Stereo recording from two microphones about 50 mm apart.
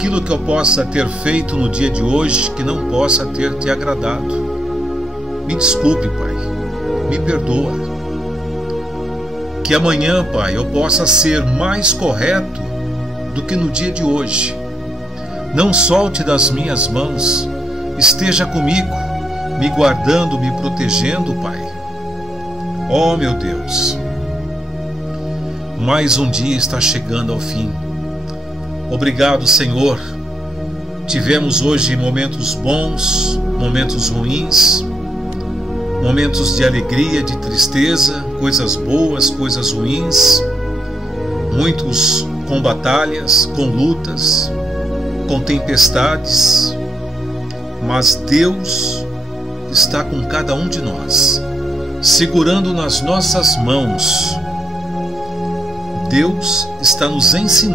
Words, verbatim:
aquilo que eu possa ter feito no dia de hoje que não possa ter te agradado. Me desculpe, Pai, me perdoa. Que amanhã, Pai, eu possa ser mais correto do que no dia de hoje. Não solte das minhas mãos, esteja comigo, me guardando, me protegendo, Pai. Oh, meu Deus, mais um dia está chegando ao fim. Obrigado, Senhor. Tivemos hoje momentos bons, momentos ruins, momentos de alegria, de tristeza, coisas boas, coisas ruins, muitos com batalhas, com lutas, com tempestades, mas Deus está com cada um de nós, segurando nas nossas mãos. Deus está nos ensinando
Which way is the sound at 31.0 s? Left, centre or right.
Centre.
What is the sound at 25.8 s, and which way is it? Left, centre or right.
Speech, centre.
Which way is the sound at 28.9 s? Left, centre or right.
Centre.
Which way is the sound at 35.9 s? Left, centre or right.
Centre.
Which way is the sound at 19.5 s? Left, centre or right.
Centre.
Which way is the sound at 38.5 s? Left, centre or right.
Centre.